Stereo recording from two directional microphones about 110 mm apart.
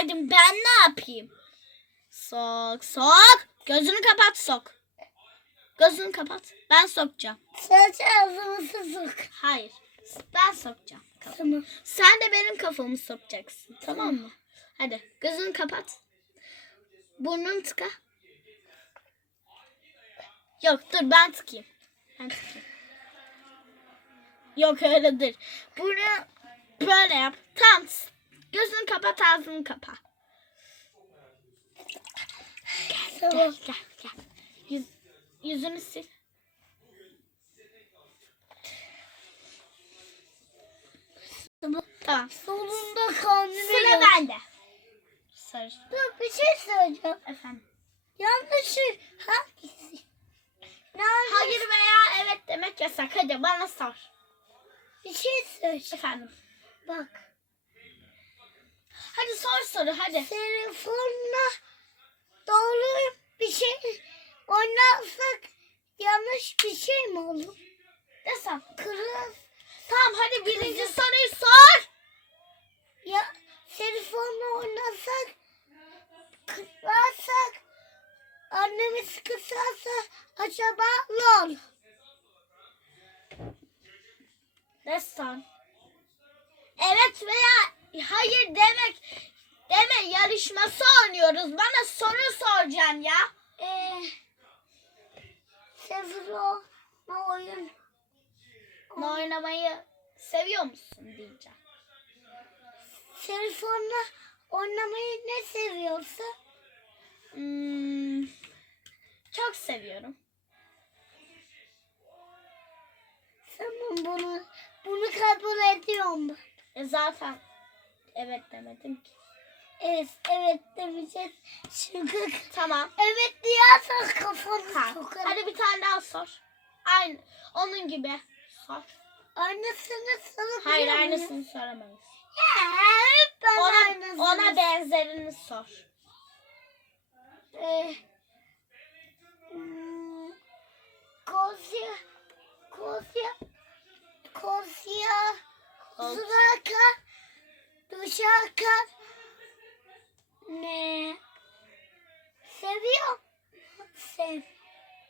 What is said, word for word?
Ben ne yapayım? Sok sok. Gözünü kapat sok. Gözünü kapat. Ben sokacağım. Sen ağzımızı sok. Hayır. Ben sokacağım. Tamam. Sen de benim kafamı sokacaksın. Tamam mı? Hadi gözünü kapat. Burnunu tıka. Yok dur ben tıkayım. Ben tıkayım. Yok öyle dur. Bunu böyle yap. Tamam. Gözünü kapat, ağzını kapa. Gel, tamam. gel, gel, gel. Yüz, yüzünü sil. Tamam. Tamam. Solunda kendimi Sıra yok. bende. Sarı. Dur bir şey söyleyeceğim. Efendim. Yanlışı hangisi? Yanlış. Hayır veya evet demek yasak. Hadi bana sor. Bir şey söyleyeceğim. Efendim. Bak. Hadi sor soru hadi. Telefonla doğru bir şey oynarsak yanlış bir şey mi olur? Desem. Kırız. Tamam hadi birinci Kırız. soruyu sor. Ya telefonla oynasak, kırarsak, annemiz kısarsa acaba ne olur? Desem. Evet veya hayır demek deme yarışması oynuyoruz. Bana soru soracaksın ya. Ee, Seviyor mu oyun? Ne oynamayı seviyor musun diyeceğim. Telefonla oynamayı ne seviyorsun? Hmm, çok seviyorum. Tamam bunu bunu kabul ediyorum ben. E zaten evet demedim ki. Evet, evet demeyeceğiz. Çünkü tamam. Evet diyersen kafanı ha. sokarım. Hadi bir tane daha sor. Aynı. Onun gibi sor. Aynısını sorabilir Hayır miyim? aynısını soramayız. Ya, ben ona, aynısını. ona benzerini sor. Ee, hmm, Kozya, Kozya, Kozya, Zuraka, Duşaka, ne? Seviyor. Sev.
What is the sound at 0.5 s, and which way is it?
A child's voice, 30° left (ahead or behind).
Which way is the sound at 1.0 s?
20° left (ahead or behind).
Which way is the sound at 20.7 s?
20° left (ahead or behind).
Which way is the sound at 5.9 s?
20° left (ahead or behind).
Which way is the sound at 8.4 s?
40° left (ahead or behind).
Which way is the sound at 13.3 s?
25° left (ahead or behind).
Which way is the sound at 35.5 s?
20° left (ahead or behind).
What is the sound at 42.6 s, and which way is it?
Speech, 45° left (ahead or behind).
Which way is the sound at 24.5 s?
25° left (ahead or behind).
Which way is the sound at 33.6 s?
20° left (ahead or behind).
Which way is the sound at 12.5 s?
15° left (ahead or behind).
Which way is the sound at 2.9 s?
25° left (ahead or behind).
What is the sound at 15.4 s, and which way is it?
A woman's voice, 15° left (ahead or behind).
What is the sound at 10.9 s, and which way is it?
Speech, 50° left (ahead or behind).